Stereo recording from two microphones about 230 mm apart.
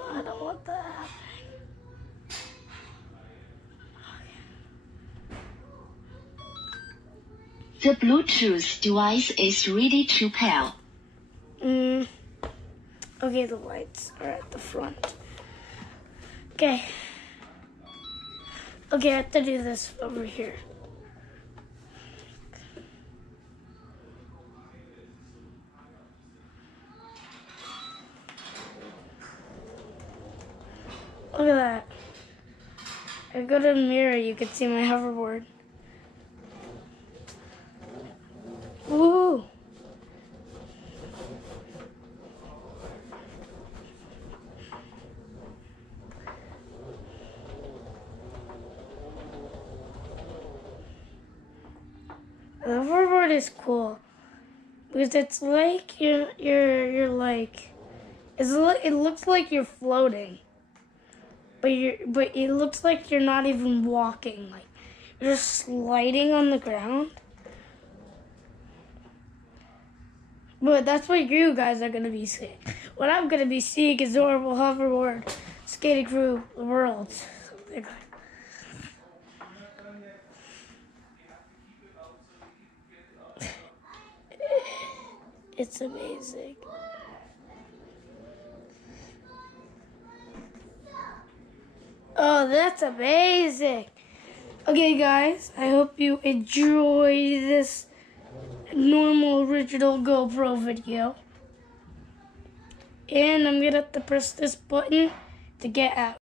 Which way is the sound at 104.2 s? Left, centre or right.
Left.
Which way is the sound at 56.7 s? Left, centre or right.
Centre.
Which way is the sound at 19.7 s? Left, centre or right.
Centre.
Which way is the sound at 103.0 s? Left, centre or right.
Left.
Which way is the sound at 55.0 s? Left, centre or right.
Centre.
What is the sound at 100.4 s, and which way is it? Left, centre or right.
Speech, left.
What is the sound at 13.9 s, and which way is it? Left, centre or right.
Speech, centre.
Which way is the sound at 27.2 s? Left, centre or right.
Centre.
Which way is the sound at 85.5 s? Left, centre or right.
Left.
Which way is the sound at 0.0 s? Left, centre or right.
Centre.